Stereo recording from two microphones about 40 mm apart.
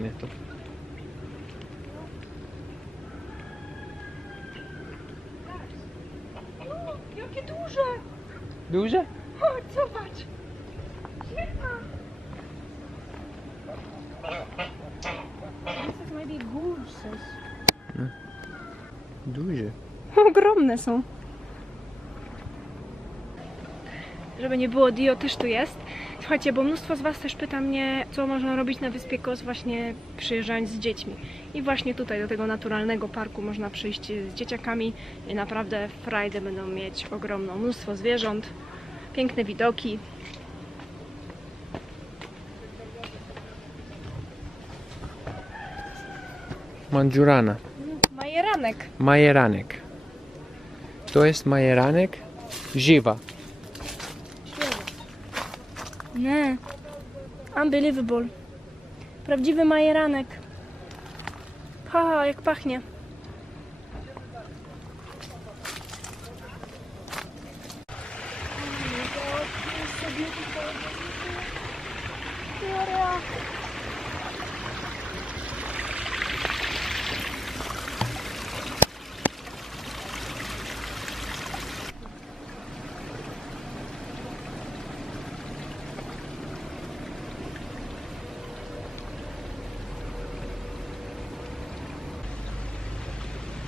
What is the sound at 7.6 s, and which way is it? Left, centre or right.
Speech, centre.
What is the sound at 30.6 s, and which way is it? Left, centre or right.
Speech, centre.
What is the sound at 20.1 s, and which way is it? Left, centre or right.
A woman's voice, left.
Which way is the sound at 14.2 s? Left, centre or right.
Centre.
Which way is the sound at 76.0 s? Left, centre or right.
Centre.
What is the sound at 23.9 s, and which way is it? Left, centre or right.
Speech, centre.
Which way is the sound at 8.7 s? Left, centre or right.
Centre.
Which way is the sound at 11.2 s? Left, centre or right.
Centre.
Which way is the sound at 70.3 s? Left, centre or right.
Centre.